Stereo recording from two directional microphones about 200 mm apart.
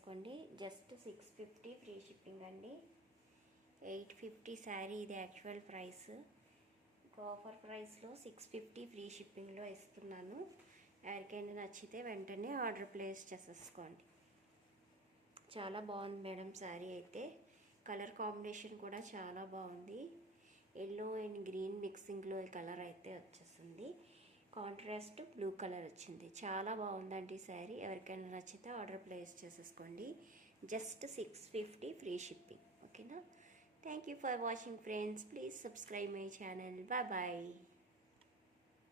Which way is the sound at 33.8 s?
40° right (ahead or behind).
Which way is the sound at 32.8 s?
35° right (ahead or behind).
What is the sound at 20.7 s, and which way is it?
A woman's voice, 40° right (ahead or behind).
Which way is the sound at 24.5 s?
30° right (ahead or behind).